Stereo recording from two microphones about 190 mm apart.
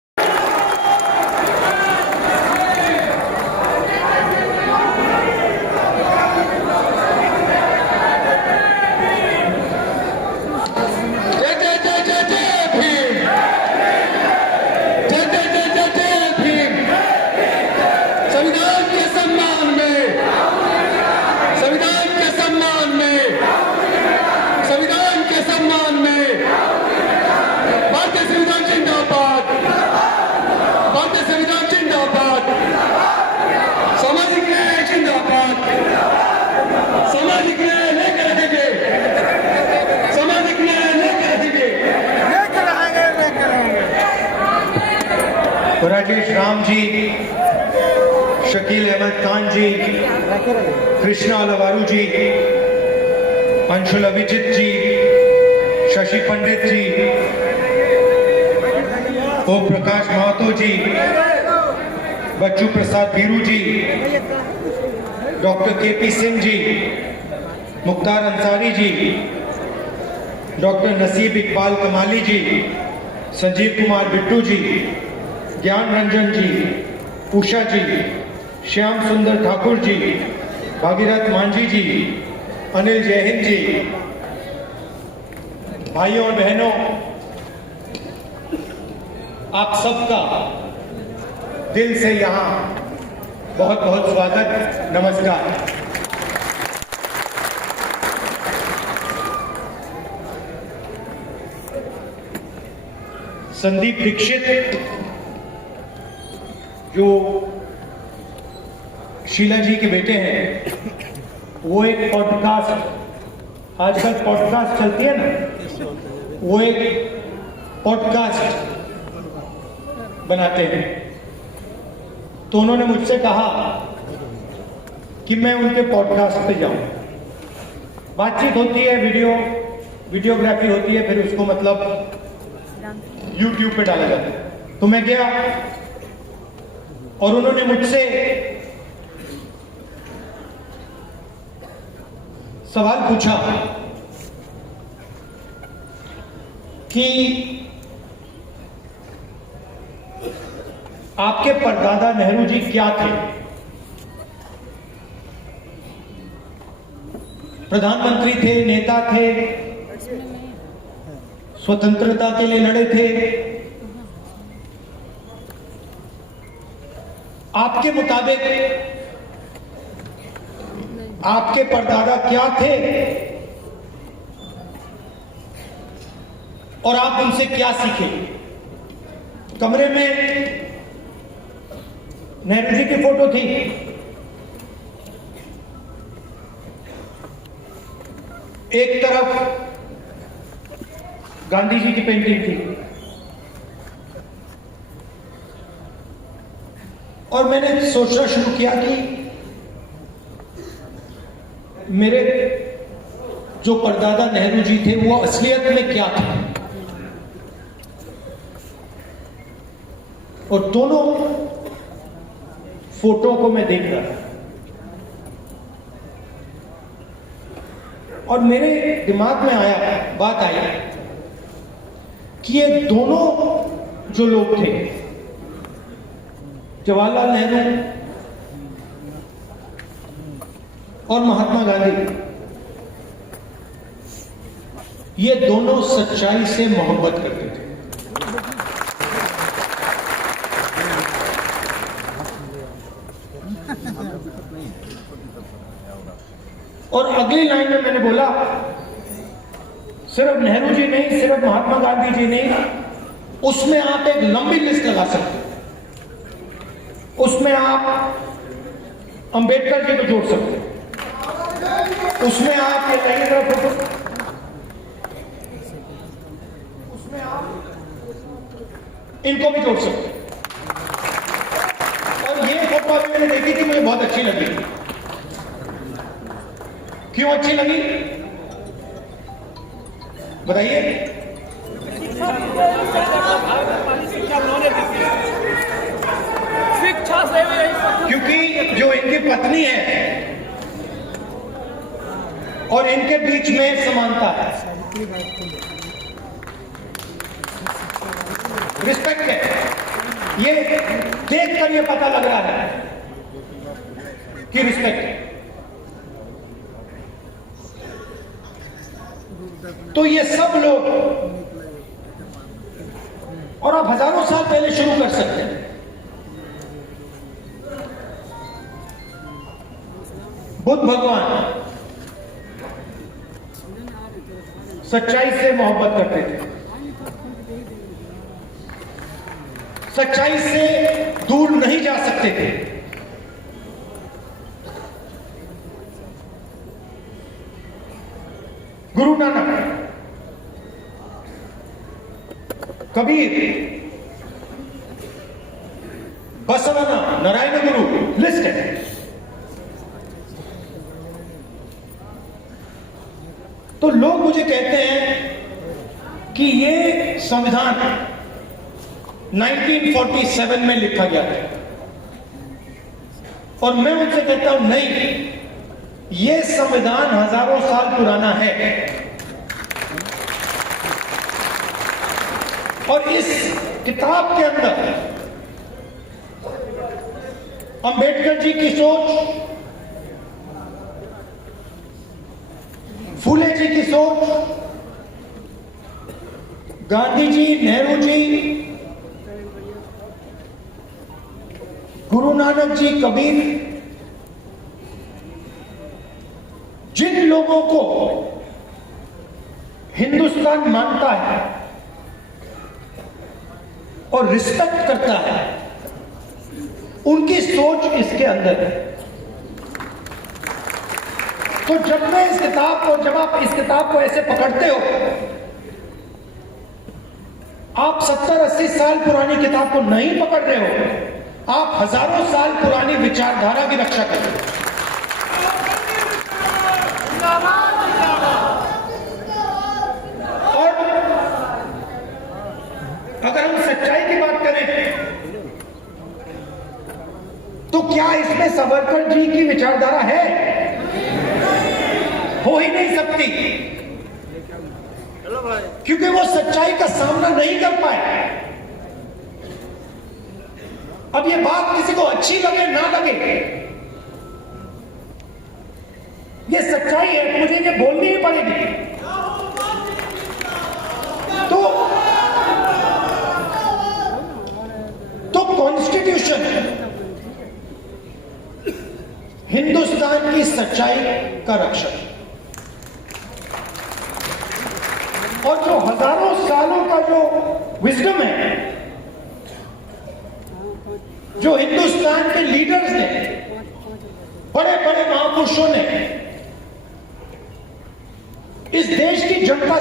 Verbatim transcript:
राजेश राम जी, शकील अहमद खान जी, कृष्णा लवारू जी, अंशुल अभिजित जी, शशि पंडित जी, ओम प्रकाश महतो जी, बच्चू प्रसाद बीरू जी, doctor के P Singh ji, Mukhtar Ansari ji, doctor नसीब इकबाल कमाली जी, संजीव कुमार बिट्टू जी, ज्ञान रंजन जी, उषा जी, श्याम सुंदर ठाकुर जी, भागीरथ मांझी जी, अनिल जयहिंद जी, भाइयों और बहनों, आप सबका दिल से यहाँ बहुत बहुत स्वागत, नमस्कार। संदीप दीक्षित जो शीला जी के बेटे हैं, वो एक पॉडकास्ट, आजकल पॉडकास्ट चलती है ना, वो एक पॉडकास्ट बनाते हैं। तो उन्होंने मुझसे कहा कि मैं उनके पॉडकास्ट पे जाऊं। बातचीत होती है, वीडियो वीडियोग्राफी होती है, फिर उसको मतलब यूट्यूब पे डाला जाता है। तो मैं गया और उन्होंने मुझसे सवाल पूछा कि आपके परदादा नेहरू जी क्या थे? प्रधानमंत्री थे, नेता थे, स्वतंत्रता के लिए लड़े थे। आपके मुताबिक आपके परदादा क्या थे और आप उनसे क्या सीखे? कमरे में नेहरू जी की फोटो थी, एक तरफ गांधी जी की पेंटिंग थी, और मैंने सोचना शुरू किया कि मेरे जो परदादा नेहरू जी थे वो असलियत में क्या थे। और दोनों फोटो को मैं देख रहा था और मेरे दिमाग में आया बात आई कि ये दोनों जो लोग थे, जवाहरलाल नेहरू और महात्मा गांधी, ये दोनों सच्चाई से मोहब्बत करते थे। और अगली लाइन में मैंने बोला सिर्फ नेहरू जी नहीं, सिर्फ महात्मा गांधी जी नहीं, उसमें आप एक लंबी लिस्ट लगा सकते हो। उसमें आप अंबेडकर जी को जोड़ सकते हो, उसमें आप ये कहेंगे फोटो, उसमें आप इनको भी जोड़ सकते हो। और ये फोटो अभी मैंने देखी थी, मुझे बहुत अच्छी लगी। क्यों अच्छी लगी बताइए? क्योंकि जो इनकी पत्नी है और इनके बीच में समानता है, रिस्पेक्ट है। ये देखकर ये पता लग रहा है कि रिस्पेक्ट है। तो ये सब लोग, और आप हजारों साल पहले शुरू कर सकते हैं। बुद्ध भगवान सच्चाई से मोहब्बत करते थे, सच्चाई से दूर नहीं जा सकते थे। गुरु नानक, कबीर, बसवना, नारायण गुरु, लिस्ट है। तो लोग मुझे कहते हैं कि ये संविधान उन्नीस सौ सैंतालीस में लिखा गया था, और मैं उनसे कहता हूं नहीं, ये संविधान हजारों साल पुराना है। और इस किताब के अंदर अंबेडकर जी की सोच, फूले जी की सोच, गांधी जी, नेहरू जी, गुरु नानक जी, कबीर, जिन लोगों को हिंदुस्तान मानता है और रिस्पेक्ट करता है, उनकी सोच इसके अंदर है। तो जब मैं इस किताब को, जब आप इस किताब को ऐसे पकड़ते हो, आप सत्तर अस्सी साल पुरानी किताब को नहीं पकड़ रहे हो, आप हजारों साल पुरानी विचारधारा की रक्षा कर रहे हो। और अगर हम सच्चाई की बात करें तो क्या इसमें सावरकर जी की विचारधारा है? हो ही नहीं सकती, क्योंकि वो सच्चाई का सामना नहीं कर पाए। अब ये बात किसी को अच्छी लगे ना लगे, ये सच्चाई है, मुझे ये बोलनी ही पड़ेगी। तो तो कॉन्स्टिट्यूशन हिंदुस्तान की सच्चाई का रक्षक, और जो हजारों सालों का जो विजडम है, जो हिंदुस्तान के लीडर्स ने, बड़े बड़े महापुरुषों ने इस देश की जनता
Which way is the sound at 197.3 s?
25° left (ahead or behind).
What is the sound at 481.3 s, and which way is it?
A man's voice, 20° left (ahead or behind).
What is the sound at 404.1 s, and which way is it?
A man's voice, 20° left (ahead or behind).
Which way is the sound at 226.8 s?
20° left (ahead or behind).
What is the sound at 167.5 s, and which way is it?
A man's voice, 25° left (ahead or behind).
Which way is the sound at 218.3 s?
20° left (ahead or behind).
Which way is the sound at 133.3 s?
20° left (ahead or behind).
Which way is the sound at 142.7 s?
25° left (ahead or behind).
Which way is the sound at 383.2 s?
20° left (ahead or behind).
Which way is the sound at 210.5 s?
25° left (ahead or behind).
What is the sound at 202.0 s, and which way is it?
A man's voice, 25° left (ahead or behind).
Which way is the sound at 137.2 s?
25° left (ahead or behind).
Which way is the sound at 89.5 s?
30° left (ahead or behind).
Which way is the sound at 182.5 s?
25° left (ahead or behind).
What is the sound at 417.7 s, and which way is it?
A man's voice, 25° left (ahead or behind).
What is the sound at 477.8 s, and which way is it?
A man's voice, 20° left (ahead or behind).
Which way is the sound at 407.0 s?
20° left (ahead or behind).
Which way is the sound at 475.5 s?
25° left (ahead or behind).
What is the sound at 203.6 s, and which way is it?
A man's voice, 25° left (ahead or behind).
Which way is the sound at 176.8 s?
25° left (ahead or behind).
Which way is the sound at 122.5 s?
20° left (ahead or behind).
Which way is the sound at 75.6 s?
25° left (ahead or behind).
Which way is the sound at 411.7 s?
25° left (ahead or behind).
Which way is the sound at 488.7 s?
20° left (ahead or behind).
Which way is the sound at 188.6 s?
20° left (ahead or behind).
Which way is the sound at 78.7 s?
25° left (ahead or behind).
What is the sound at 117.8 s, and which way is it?
A man's voice, 20° left (ahead or behind).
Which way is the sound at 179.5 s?
20° left (ahead or behind).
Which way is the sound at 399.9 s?
25° left (ahead or behind).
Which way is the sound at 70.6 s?
25° left (ahead or behind).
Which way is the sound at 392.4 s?
20° left (ahead or behind).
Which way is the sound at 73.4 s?
25° left (ahead or behind).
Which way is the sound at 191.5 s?
20° left (ahead or behind).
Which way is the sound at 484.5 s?
20° left (ahead or behind).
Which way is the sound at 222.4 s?
25° left (ahead or behind).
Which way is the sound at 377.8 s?
25° left (ahead or behind).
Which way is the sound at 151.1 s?
10° left (ahead or behind).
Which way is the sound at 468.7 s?
55° left (ahead or behind).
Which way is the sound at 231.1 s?
25° left (ahead or behind).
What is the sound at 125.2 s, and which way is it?
A man's voice, 20° left (ahead or behind).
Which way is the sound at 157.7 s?
25° left (ahead or behind).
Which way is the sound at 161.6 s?
25° left (ahead or behind).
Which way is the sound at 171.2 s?
25° left (ahead or behind).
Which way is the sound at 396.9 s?
20° left (ahead or behind).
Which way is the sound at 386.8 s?
20° left (ahead or behind).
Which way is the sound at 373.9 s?
20° left (ahead or behind).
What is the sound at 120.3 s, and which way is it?
A man's voice, 20° left (ahead or behind).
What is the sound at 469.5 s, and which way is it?
A man's voice, 25° left (ahead or behind).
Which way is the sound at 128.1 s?
25° left (ahead or behind).